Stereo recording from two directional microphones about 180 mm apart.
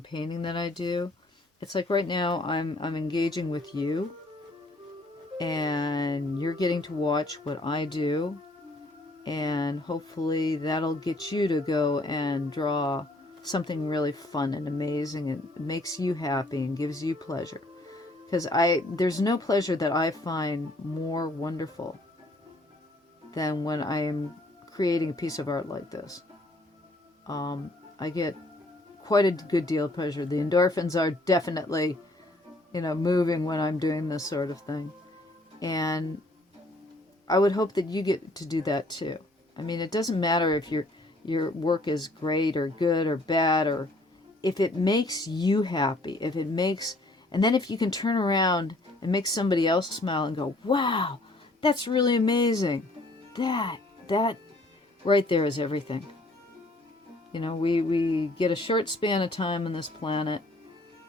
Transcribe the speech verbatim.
painting that I do. It's like right now I'm, I'm engaging with you, and you're getting to watch what I do, and hopefully that'll get you to go and draw something really fun and amazing and makes you happy and gives you pleasure. Because I there's no pleasure that I find more wonderful than when I am creating a piece of art like this. Um, I get quite a good deal of pleasure. The endorphins are definitely, you know, moving when I'm doing this sort of thing. And I would hope that you get to do that too. I mean, it doesn't matter if your your work is great or good or bad, or if it makes you happy, if it makes, and then if you can turn around and make somebody else smile and go, wow, that's really amazing. That, that right there is everything. You know, we, we get a short span of time on this planet,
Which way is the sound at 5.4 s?
25° left (ahead or behind).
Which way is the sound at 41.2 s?
25° left (ahead or behind).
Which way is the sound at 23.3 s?
20° left (ahead or behind).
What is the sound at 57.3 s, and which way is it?
Speech, 30° left (ahead or behind).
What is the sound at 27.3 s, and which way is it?
Speech, 20° left (ahead or behind).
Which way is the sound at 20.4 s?
20° left (ahead or behind).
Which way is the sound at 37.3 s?
20° left (ahead or behind).